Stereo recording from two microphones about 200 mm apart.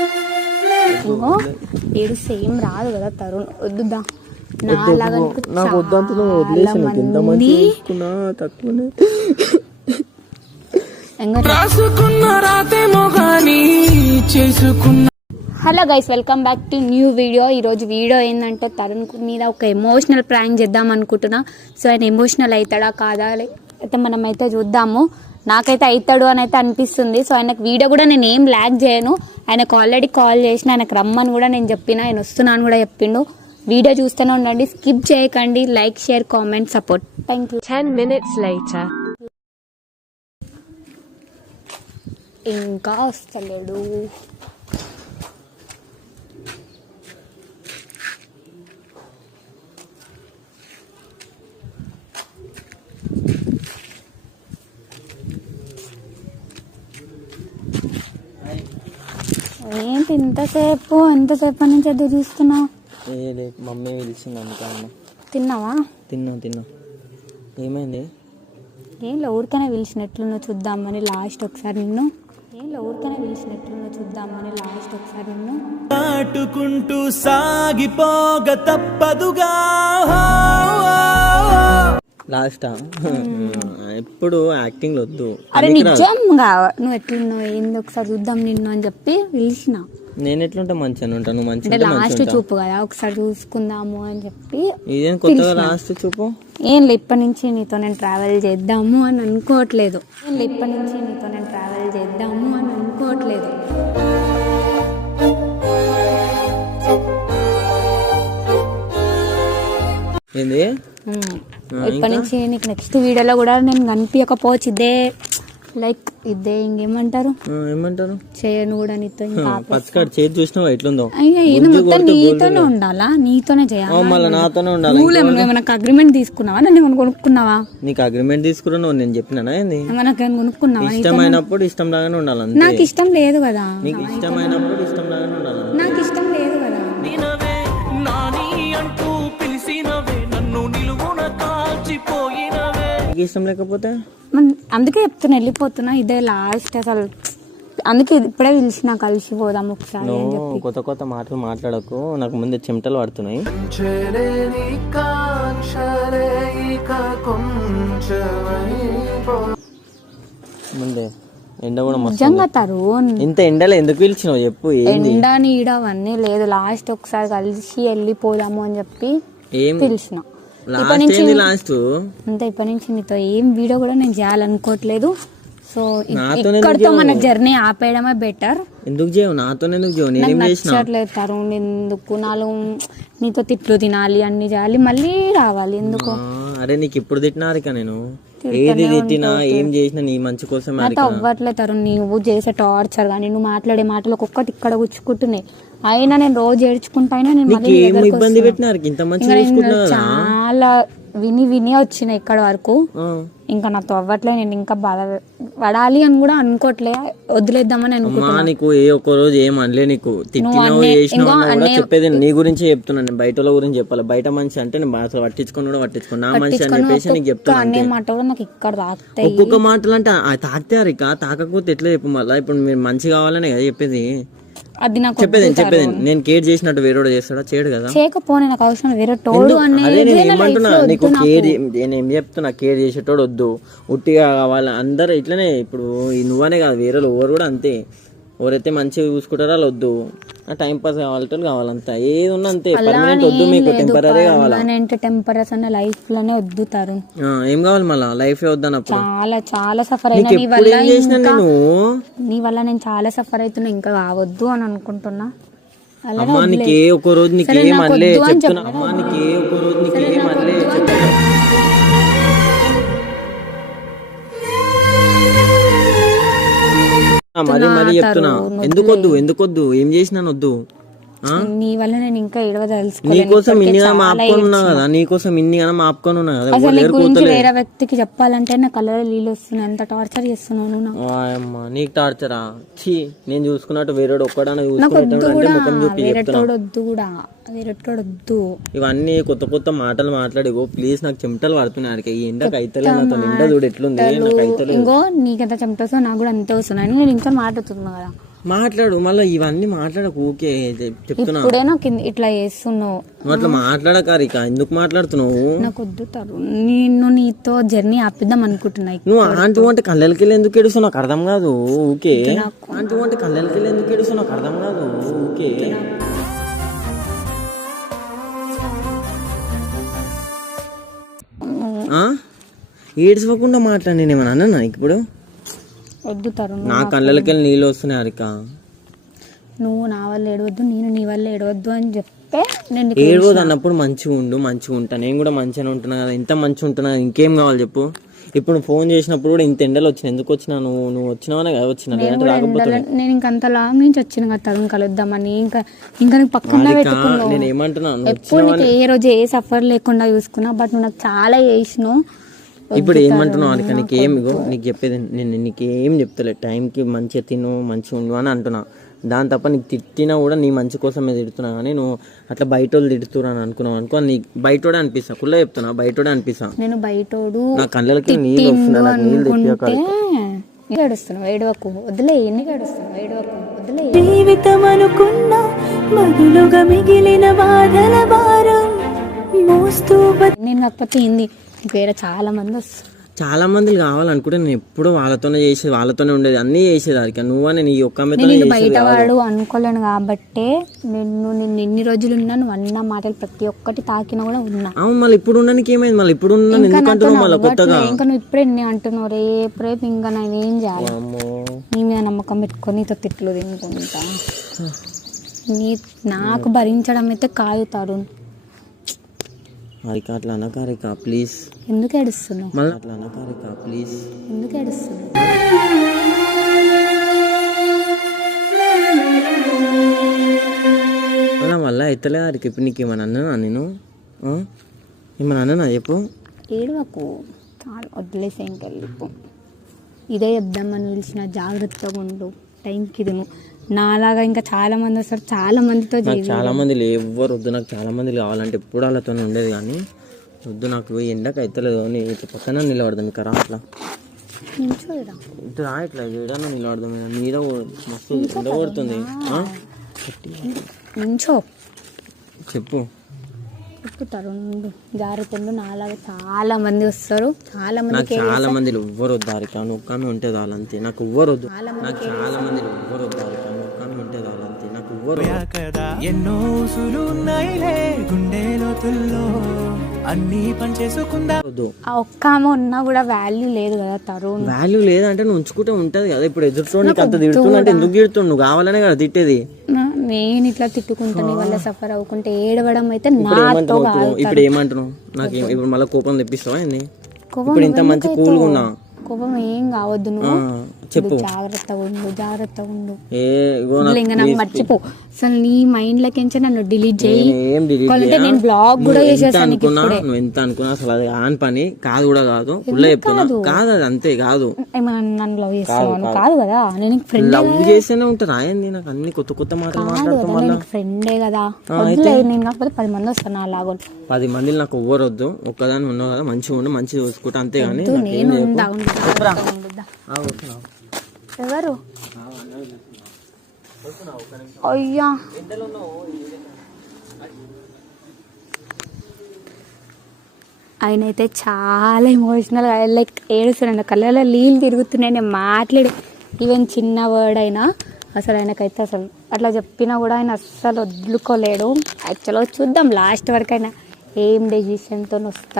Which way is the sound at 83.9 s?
65° left (ahead or behind).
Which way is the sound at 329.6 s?
70° left (ahead or behind).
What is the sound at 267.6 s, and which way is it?
Speech, 80° left.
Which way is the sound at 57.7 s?
30° right (ahead or behind).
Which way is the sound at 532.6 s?
15° left (ahead or behind).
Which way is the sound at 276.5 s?
30° left (ahead or behind).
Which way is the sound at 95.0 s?
60° left (ahead or behind).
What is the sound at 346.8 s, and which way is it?
Speech, 60° left (ahead or behind).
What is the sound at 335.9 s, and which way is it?
A woman's voice, 55° left (ahead or behind).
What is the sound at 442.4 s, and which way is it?
A woman's voice, 50° left (ahead or behind).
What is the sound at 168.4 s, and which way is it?
A woman's voice, 35° left (ahead or behind).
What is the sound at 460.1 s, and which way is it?
Speech, 45° left (ahead or behind).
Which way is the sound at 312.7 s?
70° left (ahead or behind).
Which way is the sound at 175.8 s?
55° left (ahead or behind).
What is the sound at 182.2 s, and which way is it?
Speech, 20° left (ahead or behind).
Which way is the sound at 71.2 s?
35° left (ahead or behind).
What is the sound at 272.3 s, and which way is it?
Speech, 20° left (ahead or behind).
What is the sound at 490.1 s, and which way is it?
Speech, 45° left (ahead or behind).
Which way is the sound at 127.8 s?
45° left (ahead or behind).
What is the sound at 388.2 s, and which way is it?
A woman's voice, 40° left (ahead or behind).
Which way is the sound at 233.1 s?
25° left (ahead or behind).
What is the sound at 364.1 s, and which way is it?
Speech, 70° left (ahead or behind).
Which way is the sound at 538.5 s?
35° left (ahead or behind).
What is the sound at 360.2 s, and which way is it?
Speech, 20° left (ahead or behind).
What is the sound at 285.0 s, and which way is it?
A woman's voice, 40° left (ahead or behind).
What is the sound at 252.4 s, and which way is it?
Speech, 35° left (ahead or behind).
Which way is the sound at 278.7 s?
15° left (ahead or behind).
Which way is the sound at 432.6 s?
40° left (ahead or behind).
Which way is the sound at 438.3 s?
50° left (ahead or behind).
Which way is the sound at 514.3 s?
65° left (ahead or behind).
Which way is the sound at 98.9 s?
60° left (ahead or behind).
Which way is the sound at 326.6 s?
65° left (ahead or behind).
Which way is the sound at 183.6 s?
85° left.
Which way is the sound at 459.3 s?
40° left (ahead or behind).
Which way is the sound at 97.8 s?
40° left (ahead or behind).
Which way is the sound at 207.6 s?
65° left (ahead or behind).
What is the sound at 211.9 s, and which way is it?
A woman's voice, 30° left (ahead or behind).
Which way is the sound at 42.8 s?
40° left (ahead or behind).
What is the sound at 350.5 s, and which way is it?
Speech, 50° left (ahead or behind).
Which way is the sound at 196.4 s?
40° left (ahead or behind).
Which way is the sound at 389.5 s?
Centre (ahead or behind).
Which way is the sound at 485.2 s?
65° left (ahead or behind).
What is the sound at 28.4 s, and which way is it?
A woman's voice, 35° left (ahead or behind).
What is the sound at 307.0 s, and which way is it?
Speech, 65° left (ahead or behind).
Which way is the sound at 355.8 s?
45° left (ahead or behind).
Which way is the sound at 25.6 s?
15° left (ahead or behind).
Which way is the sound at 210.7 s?
70° left (ahead or behind).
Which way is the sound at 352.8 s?
65° left (ahead or behind).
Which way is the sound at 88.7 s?
65° left (ahead or behind).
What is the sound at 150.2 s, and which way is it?
Speech, 5° right (ahead or behind).